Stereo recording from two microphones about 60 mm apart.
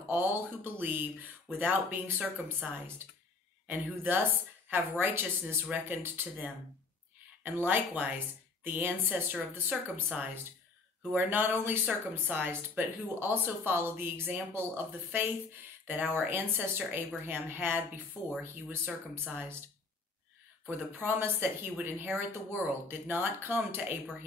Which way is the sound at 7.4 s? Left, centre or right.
Right.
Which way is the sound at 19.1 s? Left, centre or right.
Right.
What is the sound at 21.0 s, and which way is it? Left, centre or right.
Speech, right.